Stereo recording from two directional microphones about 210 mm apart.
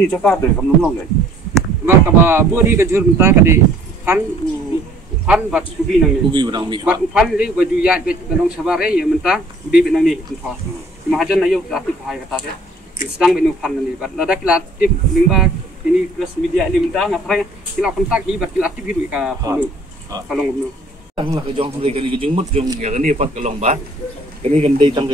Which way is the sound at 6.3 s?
20° right (ahead or behind).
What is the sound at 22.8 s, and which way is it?
A man's voice, 35° right (ahead or behind).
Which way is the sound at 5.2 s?
5° right (ahead or behind).